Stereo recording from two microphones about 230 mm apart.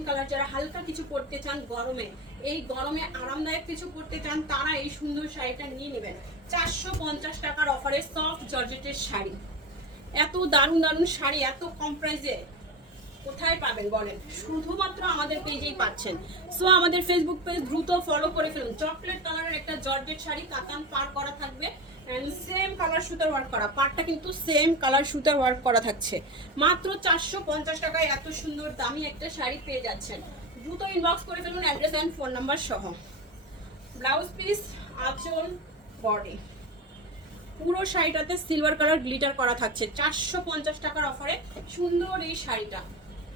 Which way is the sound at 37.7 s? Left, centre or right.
Centre.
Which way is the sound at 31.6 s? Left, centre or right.
Centre.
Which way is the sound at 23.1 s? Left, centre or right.
Centre.